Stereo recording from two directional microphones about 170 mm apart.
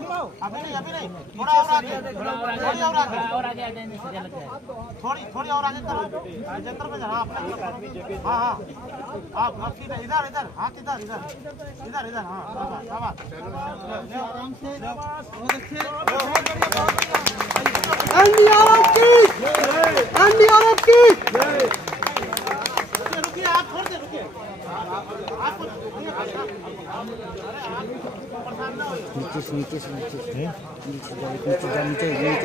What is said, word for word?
अभी नहीं अभी नहीं थोड़ा और आगे थोड़ा और आगे और आगे आ जाने से गलत है थोड़ी थोड़ी और आगे करो जंतर में हां अपना हां हां आप आप सीधा इधर इधर हाथ इधर इधर इधर इधर हां शाबाश शाबाश आराम से बहुत अच्छे एनडीआरएफ की एनडीआरएफ की रुकिए आप थोड़ी देर रुकिए आप नीचे नीचे नीचे नीचे नीचे नीचे नीचे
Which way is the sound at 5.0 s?
20° right (ahead or behind).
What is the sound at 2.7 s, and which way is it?
A man's voice, 20° right (ahead or behind).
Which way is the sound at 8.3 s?
20° right (ahead or behind).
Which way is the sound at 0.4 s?
20° right (ahead or behind).